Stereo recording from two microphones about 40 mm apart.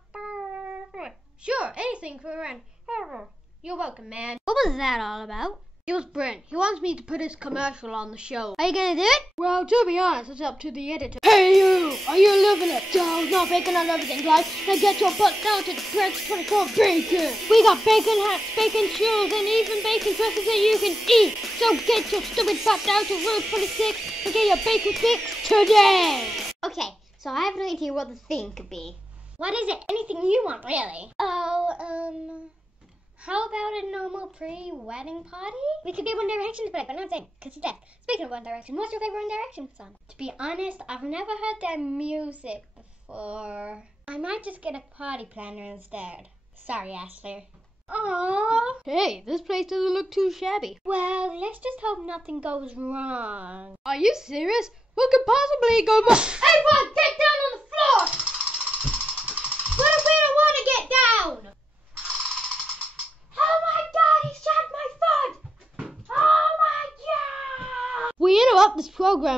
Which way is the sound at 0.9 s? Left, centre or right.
Right.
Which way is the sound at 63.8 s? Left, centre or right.
Centre.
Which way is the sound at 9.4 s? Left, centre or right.
Right.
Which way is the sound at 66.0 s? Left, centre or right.
Centre.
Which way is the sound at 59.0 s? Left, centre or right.
Right.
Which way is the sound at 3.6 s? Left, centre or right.
Right.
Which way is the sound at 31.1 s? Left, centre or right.
Centre.